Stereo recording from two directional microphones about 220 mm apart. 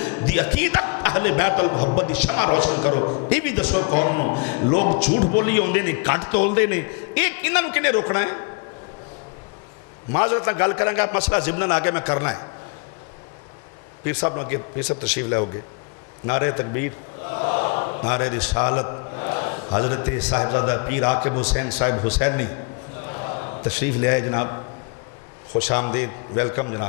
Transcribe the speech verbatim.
दी अकीदत अहले बैतुल मुहब्बत की शमा रोशन करो। ये भी दसो कौन नो लोग झूठ बोली आते ने घट तोलते ने, एक इन्हों किने रोकना है? माजरत गल करांगा मसला जिमनन आगे मैं करना है। पीर साहब अगे पीर साहब तशरीफ लाओगे। नारे तकबीर, नारे रिसालत। हजरत साहिबजादा पीर आकिब हुसैन साहिब हुसैनी तशरीफ ले आए जनाब। खुश आमदीद, वेलकम जनाब।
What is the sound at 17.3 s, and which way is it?
Chant, 25° left (ahead or behind).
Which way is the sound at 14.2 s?
25° left (ahead or behind).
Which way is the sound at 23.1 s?
25° left (ahead or behind).